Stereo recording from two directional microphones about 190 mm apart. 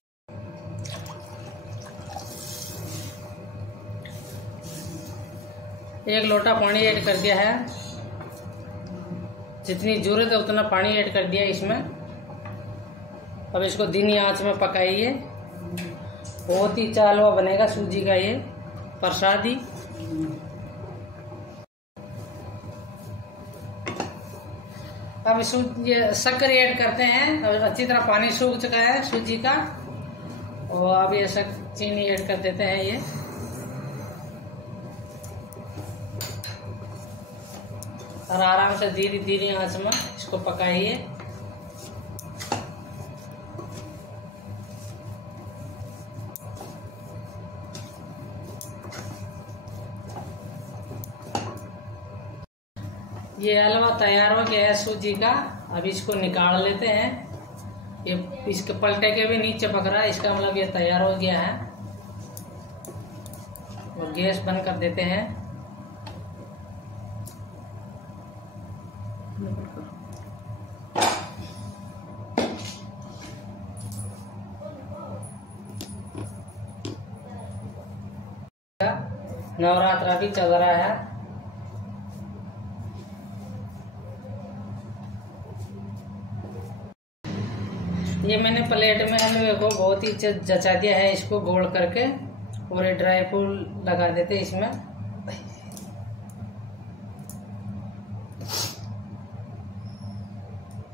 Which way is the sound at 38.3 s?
55° left (ahead or behind).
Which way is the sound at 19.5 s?
Centre (ahead or behind).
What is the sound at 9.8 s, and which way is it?
Speech, 60° left (ahead or behind).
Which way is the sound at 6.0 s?
55° left (ahead or behind).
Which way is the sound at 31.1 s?
60° left (ahead or behind).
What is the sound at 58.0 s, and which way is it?
A woman's voice, 60° left (ahead or behind).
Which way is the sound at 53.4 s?
65° left (ahead or behind).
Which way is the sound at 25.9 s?
60° left (ahead or behind).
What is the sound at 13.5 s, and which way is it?
A woman's voice, 30° left (ahead or behind).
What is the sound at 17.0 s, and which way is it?
A woman's voice, 30° left (ahead or behind).